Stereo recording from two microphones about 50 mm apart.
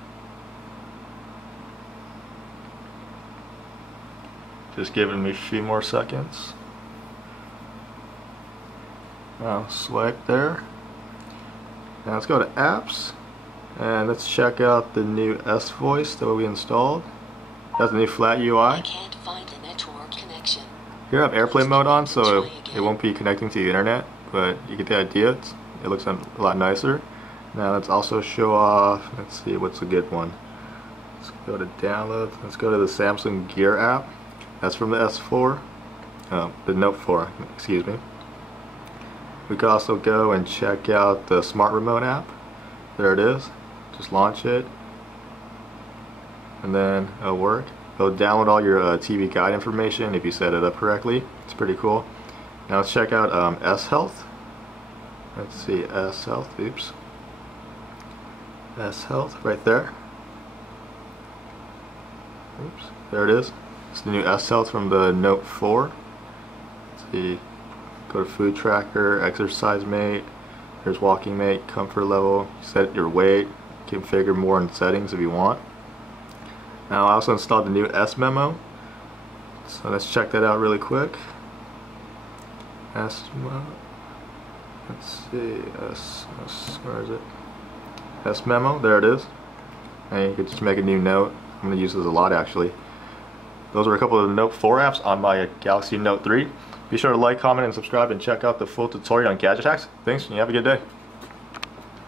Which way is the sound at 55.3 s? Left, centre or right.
Right.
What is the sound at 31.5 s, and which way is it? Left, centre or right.
Speech, right.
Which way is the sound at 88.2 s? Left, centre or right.
Right.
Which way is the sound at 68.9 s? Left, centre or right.
Right.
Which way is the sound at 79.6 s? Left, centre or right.
Right.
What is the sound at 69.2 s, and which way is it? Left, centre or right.
Speech, right.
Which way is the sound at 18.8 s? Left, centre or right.
Centre.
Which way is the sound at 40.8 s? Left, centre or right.
Right.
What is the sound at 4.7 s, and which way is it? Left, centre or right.
Speech, centre.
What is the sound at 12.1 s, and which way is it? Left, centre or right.
Speech, right.